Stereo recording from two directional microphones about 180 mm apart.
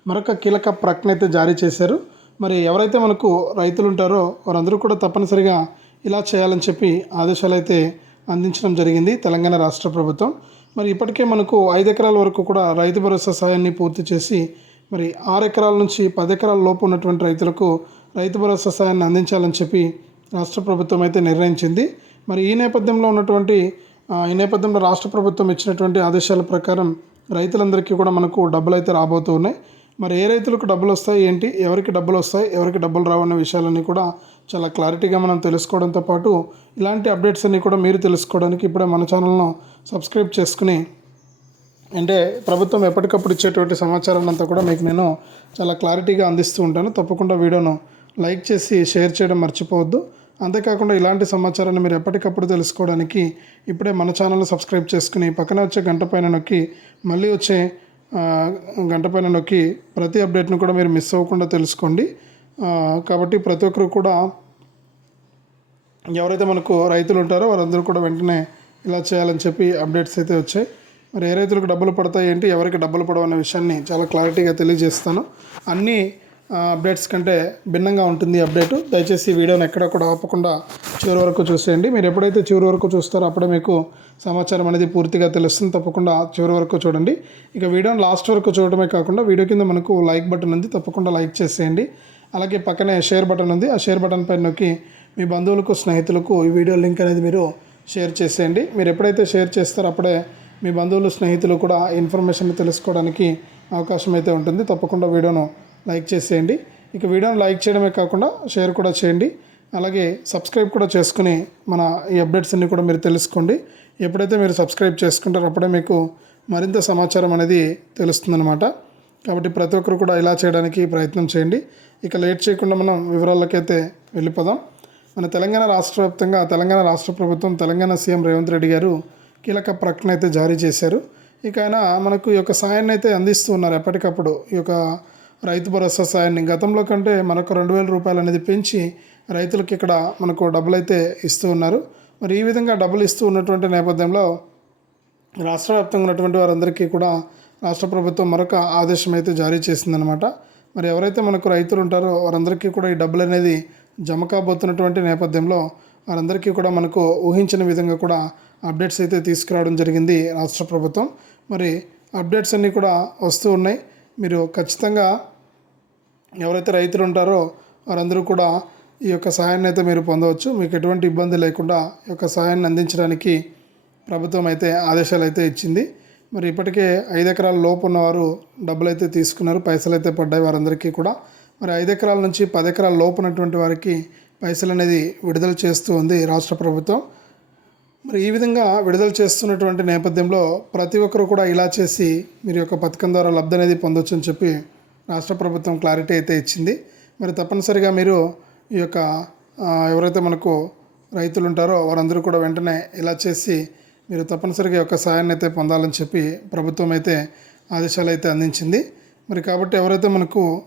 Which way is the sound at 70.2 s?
45° right (ahead or behind).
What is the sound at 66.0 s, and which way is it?
Speech, 45° right (ahead or behind).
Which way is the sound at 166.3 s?
45° right (ahead or behind).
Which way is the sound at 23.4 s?
35° right (ahead or behind).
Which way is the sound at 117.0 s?
45° right (ahead or behind).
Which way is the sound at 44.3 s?
35° right (ahead or behind).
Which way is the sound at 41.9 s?
30° right (ahead or behind).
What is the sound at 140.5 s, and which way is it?
Speech, 45° right (ahead or behind).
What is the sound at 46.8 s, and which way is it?
Speech, 45° right (ahead or behind).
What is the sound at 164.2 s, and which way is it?
A woman's voice, 50° right (ahead or behind).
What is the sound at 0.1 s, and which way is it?
Speech, 30° right (ahead or behind).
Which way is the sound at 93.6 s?
45° right (ahead or behind).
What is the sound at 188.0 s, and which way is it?
Speech, 50° right (ahead or behind).